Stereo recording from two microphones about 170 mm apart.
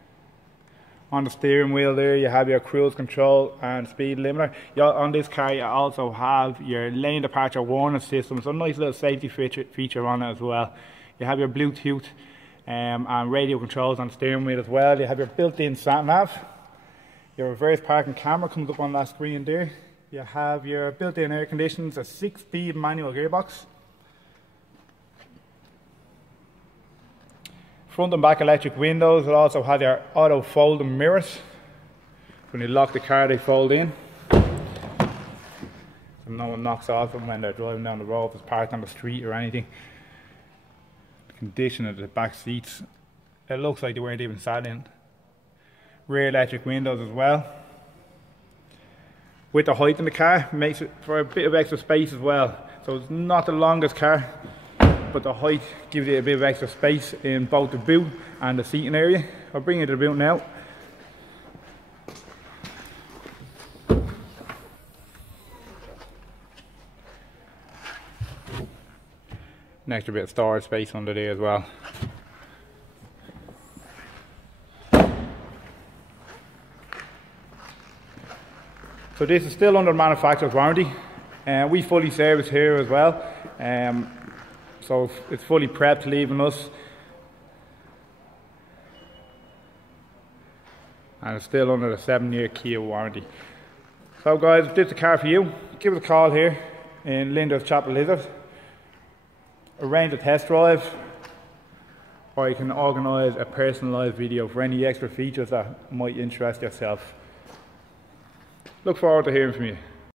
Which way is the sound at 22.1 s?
15° right (ahead or behind).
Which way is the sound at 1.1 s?
Centre (ahead or behind).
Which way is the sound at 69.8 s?
5° right (ahead or behind).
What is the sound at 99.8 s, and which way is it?
Speech, 20° right (ahead or behind).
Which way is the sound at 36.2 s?
15° right (ahead or behind).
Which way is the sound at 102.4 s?
20° right (ahead or behind).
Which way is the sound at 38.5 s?
Centre (ahead or behind).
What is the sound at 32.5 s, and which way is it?
A man's voice, centre (ahead or behind).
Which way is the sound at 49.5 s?
Centre (ahead or behind).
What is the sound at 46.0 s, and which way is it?
A man's voice, centre (ahead or behind).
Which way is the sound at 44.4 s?
10° right (ahead or behind).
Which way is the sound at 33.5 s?
30° right (ahead or behind).